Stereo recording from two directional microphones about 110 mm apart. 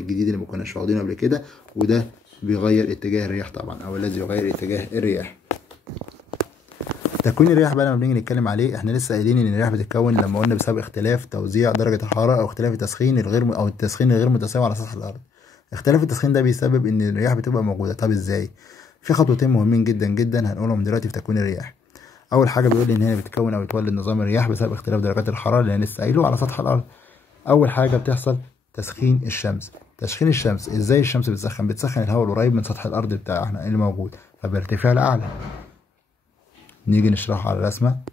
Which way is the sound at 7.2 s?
25° left (ahead or behind).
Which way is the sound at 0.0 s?
Centre (ahead or behind).